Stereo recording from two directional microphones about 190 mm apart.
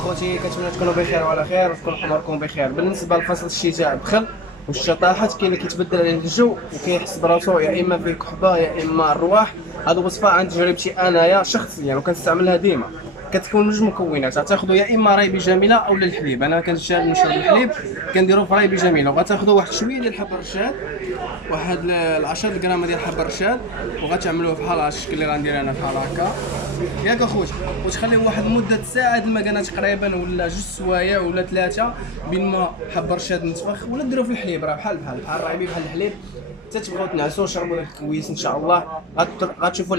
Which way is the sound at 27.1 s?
55° left (ahead or behind).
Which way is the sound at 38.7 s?
20° left (ahead or behind).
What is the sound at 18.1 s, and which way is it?
Speech, 60° left (ahead or behind).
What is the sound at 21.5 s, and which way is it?
A man's voice, 50° left (ahead or behind).